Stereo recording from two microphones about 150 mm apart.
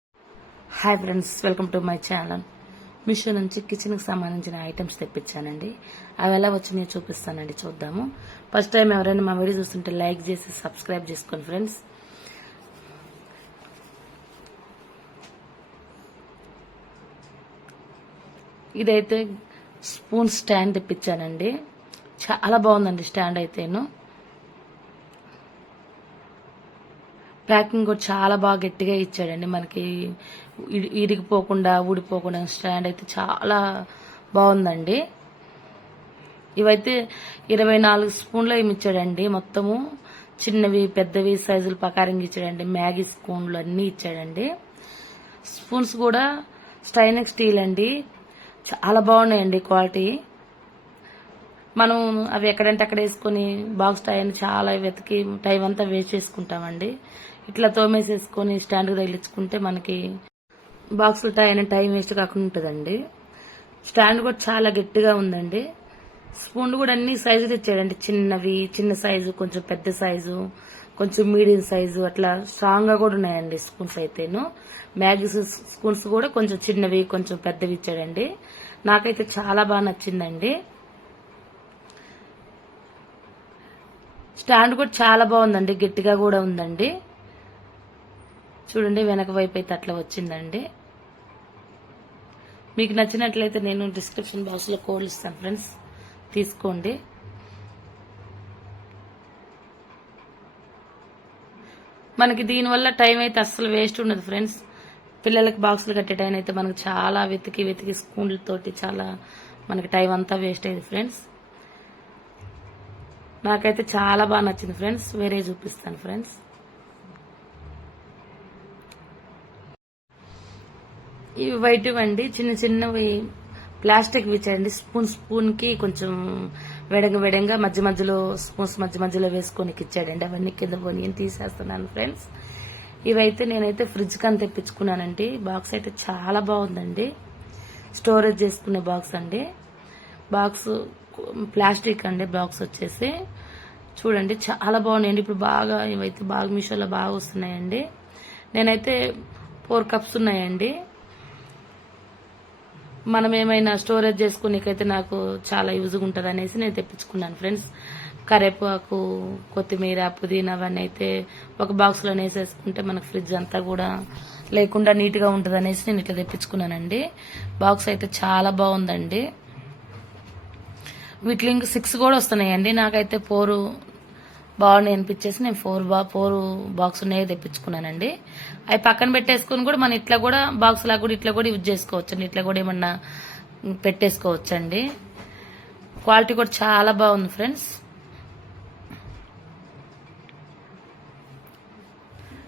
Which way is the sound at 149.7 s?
10° right (ahead or behind).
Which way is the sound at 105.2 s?
25° right (ahead or behind).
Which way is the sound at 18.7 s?
10° right (ahead or behind).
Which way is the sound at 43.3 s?
Centre (ahead or behind).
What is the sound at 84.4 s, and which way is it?
A woman's voice, 10° right (ahead or behind).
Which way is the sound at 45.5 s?
5° right (ahead or behind).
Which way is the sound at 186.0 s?
10° right (ahead or behind).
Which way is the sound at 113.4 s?
15° right (ahead or behind).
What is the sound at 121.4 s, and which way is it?
A woman's voice, 10° right (ahead or behind).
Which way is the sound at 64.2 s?
15° right (ahead or behind).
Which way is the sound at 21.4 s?
10° right (ahead or behind).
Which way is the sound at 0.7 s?
15° right (ahead or behind).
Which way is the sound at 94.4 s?
45° right (ahead or behind).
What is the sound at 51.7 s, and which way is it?
A woman's voice, 10° right (ahead or behind).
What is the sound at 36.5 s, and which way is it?
Speech, 15° right (ahead or behind).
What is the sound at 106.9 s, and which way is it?
A woman's voice, 5° right (ahead or behind).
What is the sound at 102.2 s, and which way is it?
A woman's voice, 10° right (ahead or behind).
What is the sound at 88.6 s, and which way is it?
A woman's voice, 10° right (ahead or behind).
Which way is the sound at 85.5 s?
10° right (ahead or behind).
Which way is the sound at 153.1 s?
10° right (ahead or behind).